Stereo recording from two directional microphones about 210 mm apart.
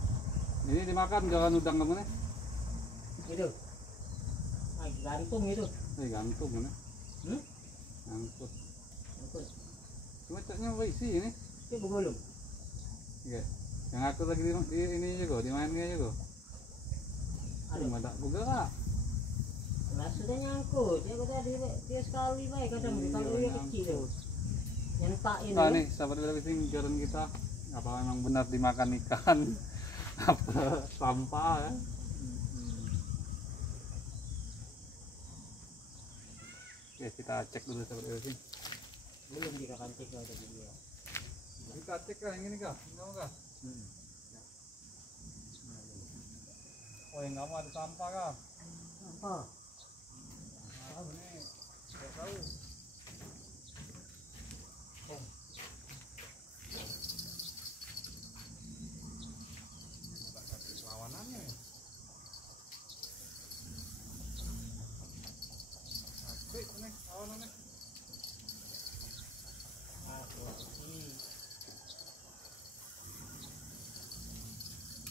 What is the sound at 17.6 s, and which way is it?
Speech, 15° left (ahead or behind).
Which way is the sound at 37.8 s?
15° left (ahead or behind).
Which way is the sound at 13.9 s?
15° left (ahead or behind).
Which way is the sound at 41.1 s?
10° left (ahead or behind).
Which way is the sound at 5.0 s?
15° left (ahead or behind).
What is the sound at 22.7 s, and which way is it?
Speech, 15° left (ahead or behind).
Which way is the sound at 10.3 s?
15° left (ahead or behind).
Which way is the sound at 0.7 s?
15° left (ahead or behind).